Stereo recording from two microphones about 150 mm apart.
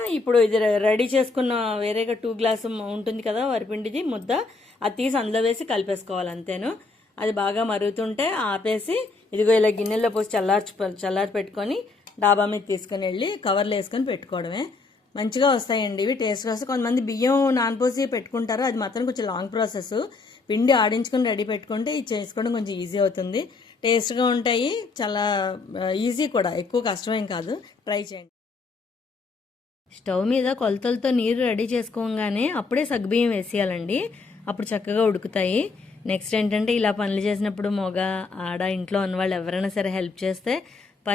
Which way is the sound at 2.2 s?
Centre (ahead or behind).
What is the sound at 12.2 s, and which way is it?
A woman's voice, 15° left (ahead or behind).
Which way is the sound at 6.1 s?
5° left (ahead or behind).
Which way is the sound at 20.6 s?
30° left (ahead or behind).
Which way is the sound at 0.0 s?
5° left (ahead or behind).